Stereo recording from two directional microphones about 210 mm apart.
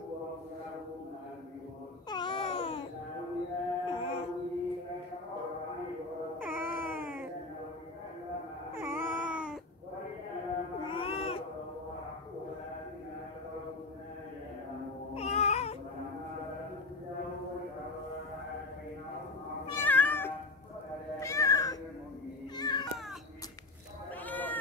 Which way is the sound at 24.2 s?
10° left (ahead or behind).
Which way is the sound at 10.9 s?
25° left (ahead or behind).